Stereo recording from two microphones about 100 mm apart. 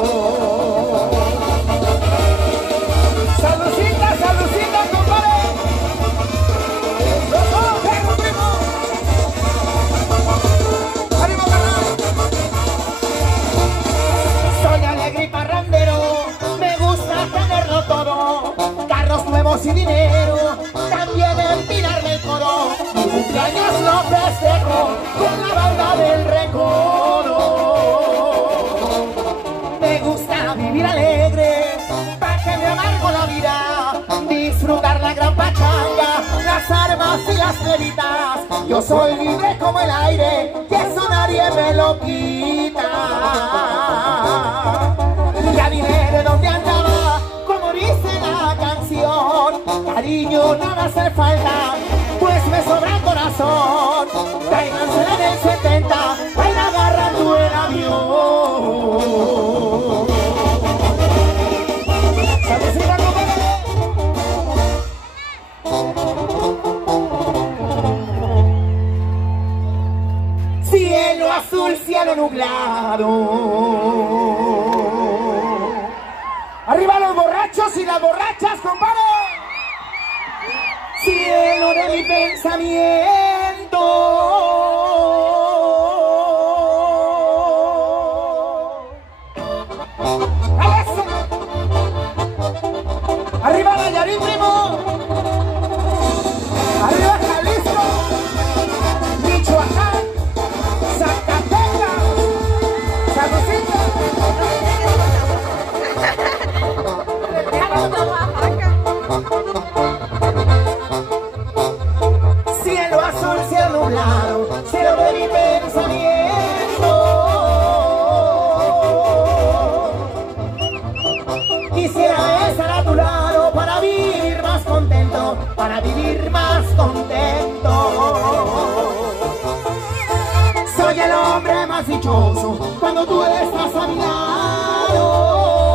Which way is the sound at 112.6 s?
5° left (ahead or behind).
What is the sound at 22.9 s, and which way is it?
Music, 5° left (ahead or behind).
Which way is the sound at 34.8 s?
5° left (ahead or behind).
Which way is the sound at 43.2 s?
Centre (ahead or behind).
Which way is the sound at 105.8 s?
30° left (ahead or behind).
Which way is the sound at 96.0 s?
Centre (ahead or behind).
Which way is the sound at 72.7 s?
Centre (ahead or behind).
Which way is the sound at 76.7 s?
5° right (ahead or behind).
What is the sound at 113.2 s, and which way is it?
Music, 5° left (ahead or behind).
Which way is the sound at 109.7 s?
5° left (ahead or behind).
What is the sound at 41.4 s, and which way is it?
Music, 10° left (ahead or behind).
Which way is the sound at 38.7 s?
10° left (ahead or behind).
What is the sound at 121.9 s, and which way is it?
Music, centre (ahead or behind).